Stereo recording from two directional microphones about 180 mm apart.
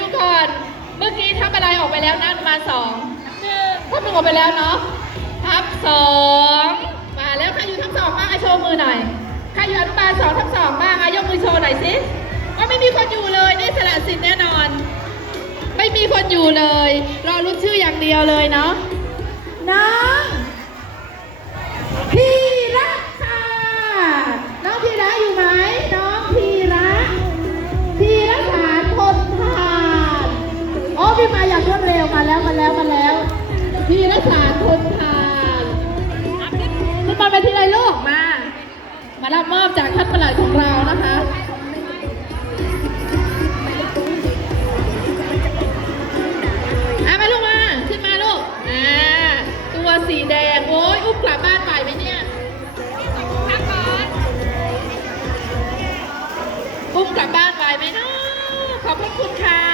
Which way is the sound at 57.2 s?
70° left (ahead or behind).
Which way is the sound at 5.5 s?
45° left (ahead or behind).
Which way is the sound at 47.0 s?
90° left.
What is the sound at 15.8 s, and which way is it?
A woman's voice, 65° left (ahead or behind).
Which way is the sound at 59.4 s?
65° left (ahead or behind).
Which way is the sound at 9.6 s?
75° left (ahead or behind).